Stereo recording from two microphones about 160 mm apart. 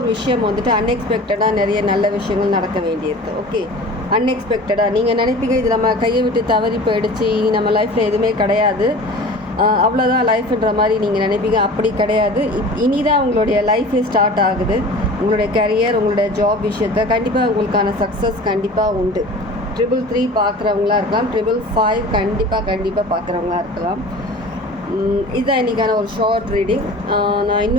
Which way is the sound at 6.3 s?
70° right (ahead or behind).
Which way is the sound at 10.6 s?
30° right (ahead or behind).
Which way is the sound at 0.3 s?
30° right (ahead or behind).